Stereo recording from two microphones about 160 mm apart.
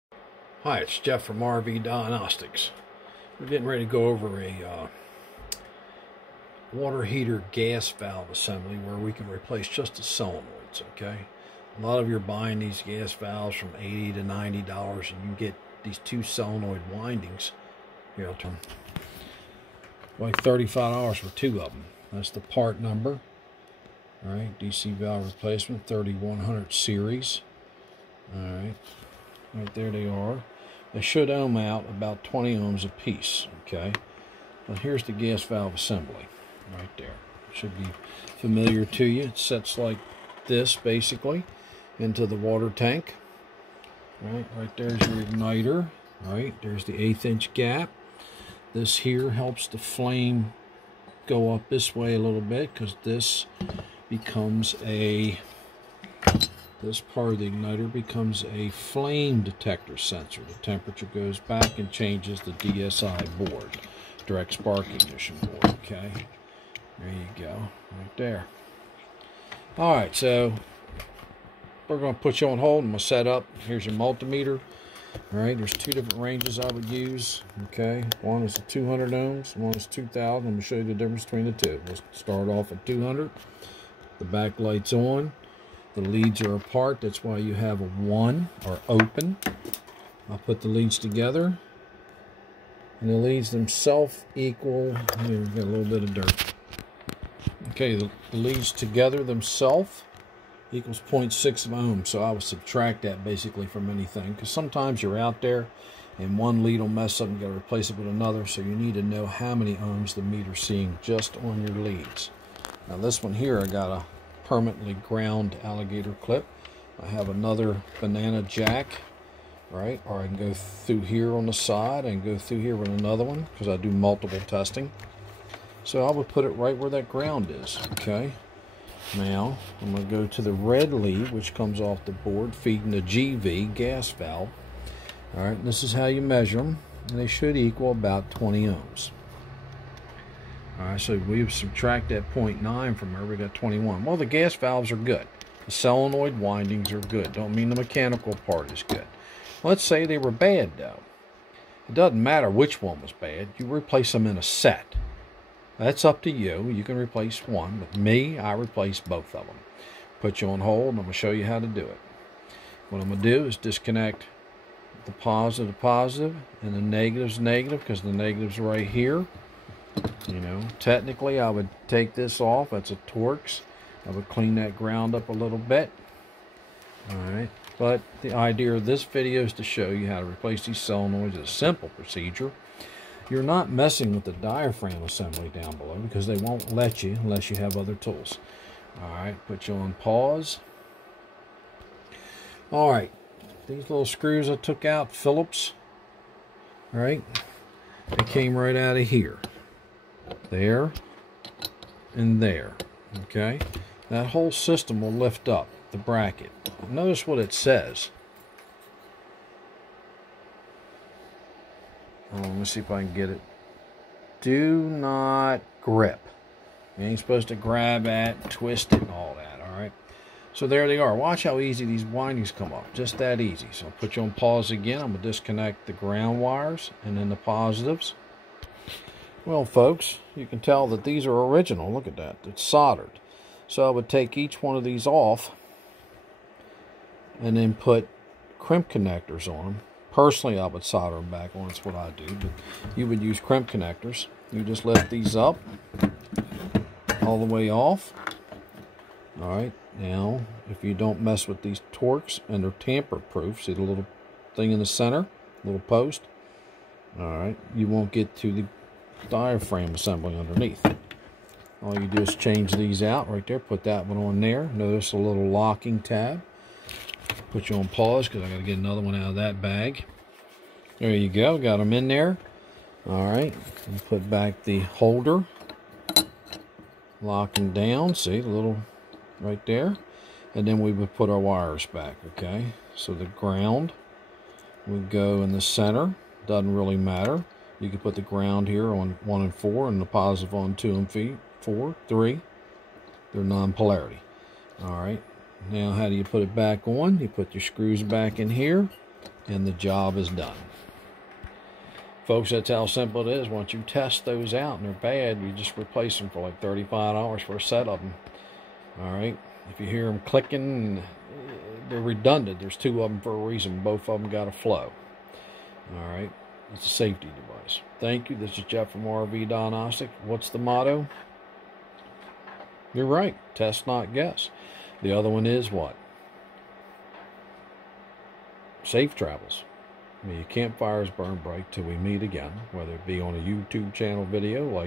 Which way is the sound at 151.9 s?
5° left (ahead or behind).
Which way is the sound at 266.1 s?
20° right (ahead or behind).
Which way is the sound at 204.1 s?
5° left (ahead or behind).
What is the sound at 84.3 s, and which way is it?
Speech, 10° right (ahead or behind).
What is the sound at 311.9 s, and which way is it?
Speech, 10° right (ahead or behind).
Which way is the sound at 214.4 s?
10° left (ahead or behind).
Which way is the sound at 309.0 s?
10° right (ahead or behind).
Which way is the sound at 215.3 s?
10° left (ahead or behind).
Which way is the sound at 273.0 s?
20° right (ahead or behind).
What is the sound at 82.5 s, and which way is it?
Speech, 15° right (ahead or behind).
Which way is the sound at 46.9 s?
50° right (ahead or behind).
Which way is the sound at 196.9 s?
15° left (ahead or behind).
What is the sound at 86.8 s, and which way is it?
Speech, 35° right (ahead or behind).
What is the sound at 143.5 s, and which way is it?
Speech, 10° left (ahead or behind).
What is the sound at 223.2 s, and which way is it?
Speech, 10° left (ahead or behind).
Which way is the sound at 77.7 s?
50° right (ahead or behind).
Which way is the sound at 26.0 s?
5° right (ahead or behind).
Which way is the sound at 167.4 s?
5° left (ahead or behind).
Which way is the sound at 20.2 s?
10° right (ahead or behind).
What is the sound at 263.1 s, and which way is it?
Speech, 10° right (ahead or behind).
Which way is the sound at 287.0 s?
Centre (ahead or behind).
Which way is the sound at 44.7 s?
5° right (ahead or behind).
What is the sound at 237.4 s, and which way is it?
Speech, 5° right (ahead or behind).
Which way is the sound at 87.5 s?
10° right (ahead or behind).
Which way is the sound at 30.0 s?
10° right (ahead or behind).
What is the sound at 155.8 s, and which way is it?
Speech, centre (ahead or behind).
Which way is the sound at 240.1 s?
5° right (ahead or behind).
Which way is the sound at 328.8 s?
15° right (ahead or behind).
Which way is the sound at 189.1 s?
Centre (ahead or behind).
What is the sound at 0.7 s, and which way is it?
Speech, 10° right (ahead or behind).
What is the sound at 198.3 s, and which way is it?
Speech, 10° left (ahead or behind).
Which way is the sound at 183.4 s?
20° left (ahead or behind).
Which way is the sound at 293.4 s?
Centre (ahead or behind).